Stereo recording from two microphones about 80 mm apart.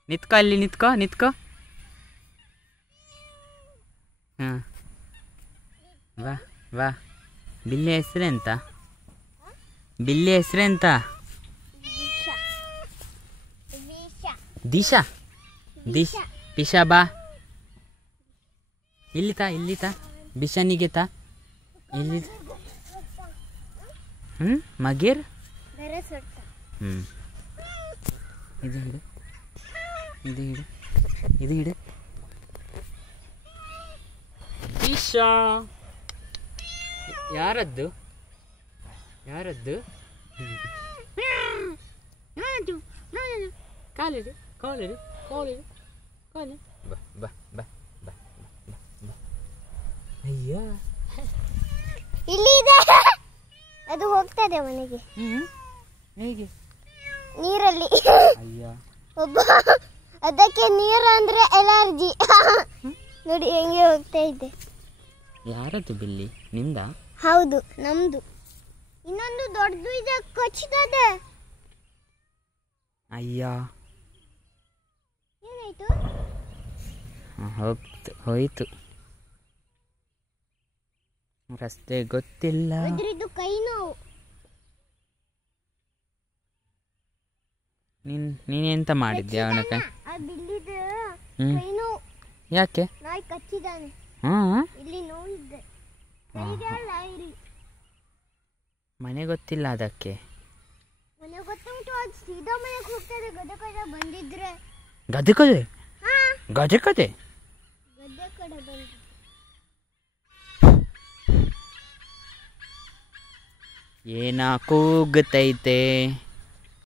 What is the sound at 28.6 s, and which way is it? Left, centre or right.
Speech, left.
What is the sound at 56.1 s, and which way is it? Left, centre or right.
Speech, right.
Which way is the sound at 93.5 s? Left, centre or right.
Right.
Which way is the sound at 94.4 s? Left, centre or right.
Right.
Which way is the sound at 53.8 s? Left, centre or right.
Centre.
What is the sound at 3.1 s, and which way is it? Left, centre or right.
Cat, left.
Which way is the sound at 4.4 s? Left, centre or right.
Centre.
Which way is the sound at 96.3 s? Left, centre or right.
Centre.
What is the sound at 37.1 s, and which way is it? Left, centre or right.
Speech, right.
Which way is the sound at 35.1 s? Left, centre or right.
Right.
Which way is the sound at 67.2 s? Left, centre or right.
Left.